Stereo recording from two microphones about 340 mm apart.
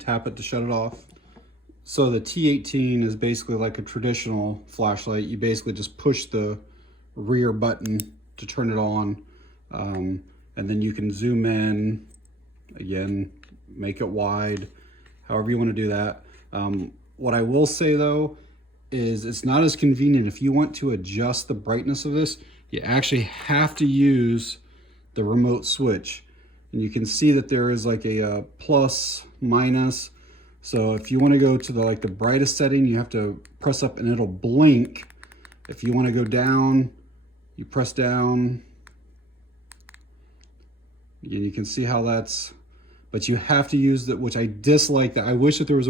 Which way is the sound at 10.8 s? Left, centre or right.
Centre.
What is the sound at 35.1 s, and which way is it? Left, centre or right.
Typing, centre.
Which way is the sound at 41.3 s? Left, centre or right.
Centre.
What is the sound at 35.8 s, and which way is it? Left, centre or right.
Speech, centre.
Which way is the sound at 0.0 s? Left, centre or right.
Centre.